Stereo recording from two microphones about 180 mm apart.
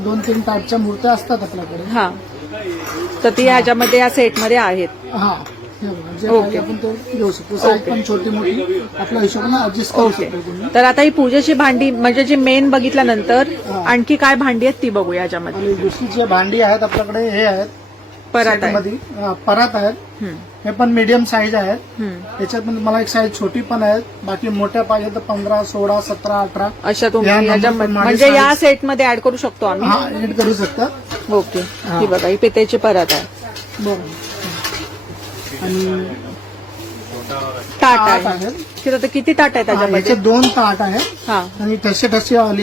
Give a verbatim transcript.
दोन तीन टाईपच्या मूर्त्या असतात आपल्याकडे. हा, तर ती ह्याच्यामध्ये या सेटमध्ये आहेत. हा, ओके, आपण ते घेऊ शकतो. पण छोटी मोठी आपल्या हिशोबाने ऍडजस्ट करू शकतो. तर आता ही पूजेची भांडी म्हणजे जी मेन बघितल्यानंतर आणखी काय भांडी आहेत ती बघूया याच्यामध्ये. दुसरी जी भांडी आहेत आपल्याकडे हे आहेत परात मध्ये परात आहेत. हे पण मीडियम साईज आहेत. त्याच्यात मला एक साईज छोटी पण आहेत. बाकी मोठ्या पाहिजे तर पंधरा सोळा सतरा अठरा अशा तुम्ही म्हणजे या सेटमध्ये ऍड करू शकतो आम्ही. हा, ऍड करू शकता. ओके, ही बघा ही पितेची परात आहे. बरोबर. आणि ताट आहेत. किती ताट आहेत त्याच्यामध्ये? दोन ताट आहेत आणि ठसे ठसे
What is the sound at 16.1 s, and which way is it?
Speech, 25° left (ahead or behind).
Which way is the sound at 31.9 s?
Centre (ahead or behind).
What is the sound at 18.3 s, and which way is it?
Speech, centre (ahead or behind).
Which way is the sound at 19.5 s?
10° left (ahead or behind).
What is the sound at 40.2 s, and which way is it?
Speech, 10° left (ahead or behind).